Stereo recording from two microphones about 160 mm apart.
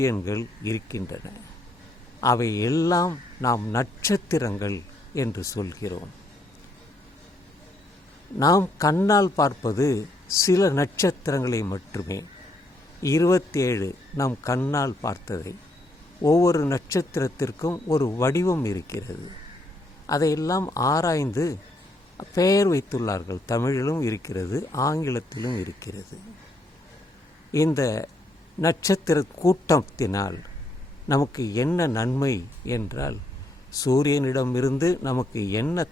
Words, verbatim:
எண்கள் இருக்கின்றன. அவை எல்லாம் நாம் நட்சத்திரங்கள் என்று சொல்கிறோம். நாம் கண்ணால் பார்ப்பது சில நட்சத்திரங்களை மட்டுமே, இருபத்தேழு நம் கண்ணால் பார்த்ததை. ஒவ்வொரு நட்சத்திரத்திற்கும் ஒரு வடிவம் இருக்கிறது. அதையெல்லாம் ஆராய்ந்து பெயர் வைத்துள்ளார்கள். தமிழிலும் இருக்கிறது, ஆங்கிலத்திலும் இருக்கிறது. இந்த நட்சத்திர கூட்டத்தினால் நமக்கு என்ன நன்மை என்றால், சூரியனிடமிருந்து நமக்கு என்ன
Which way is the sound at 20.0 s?
20° left (ahead or behind).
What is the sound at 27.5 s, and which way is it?
Speech, 20° left (ahead or behind).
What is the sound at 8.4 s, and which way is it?
Speech, 20° left (ahead or behind).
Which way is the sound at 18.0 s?
15° left (ahead or behind).